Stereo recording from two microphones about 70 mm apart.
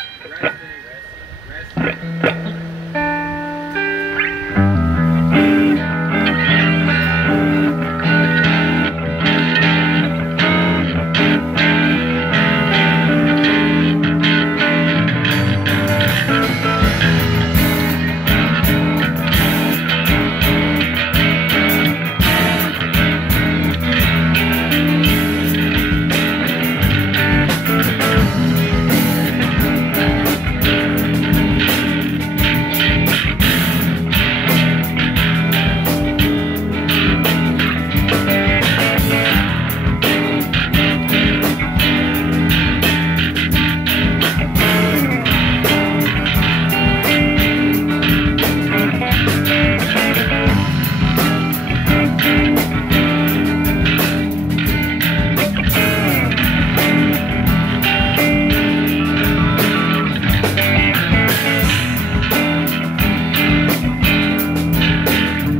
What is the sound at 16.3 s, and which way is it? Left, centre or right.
Music, centre.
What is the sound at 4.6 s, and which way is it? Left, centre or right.
Music, centre.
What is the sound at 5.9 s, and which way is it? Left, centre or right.
Music, centre.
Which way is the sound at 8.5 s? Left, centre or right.
Centre.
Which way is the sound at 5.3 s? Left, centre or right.
Left.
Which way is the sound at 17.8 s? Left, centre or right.
Centre.